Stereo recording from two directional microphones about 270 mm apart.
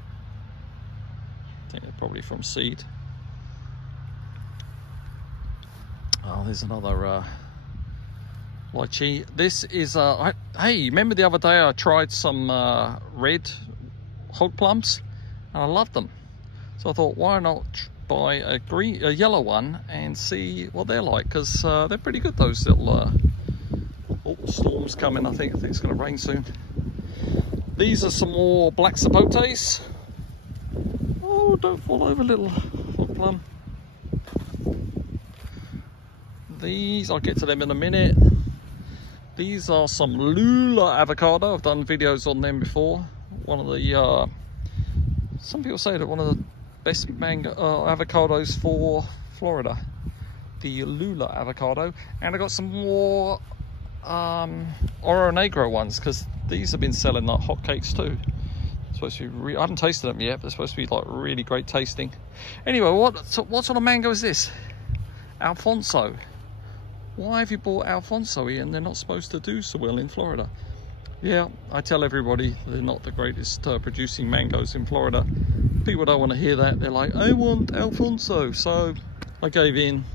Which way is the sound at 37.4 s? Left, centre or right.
Left.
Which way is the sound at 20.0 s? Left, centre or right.
Centre.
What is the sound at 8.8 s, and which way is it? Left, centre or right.
Speech, centre.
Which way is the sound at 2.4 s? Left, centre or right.
Centre.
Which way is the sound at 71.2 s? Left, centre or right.
Centre.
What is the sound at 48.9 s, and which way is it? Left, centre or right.
Speech, centre.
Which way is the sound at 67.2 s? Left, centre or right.
Centre.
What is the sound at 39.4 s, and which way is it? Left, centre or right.
Speech, centre.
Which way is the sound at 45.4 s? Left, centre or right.
Centre.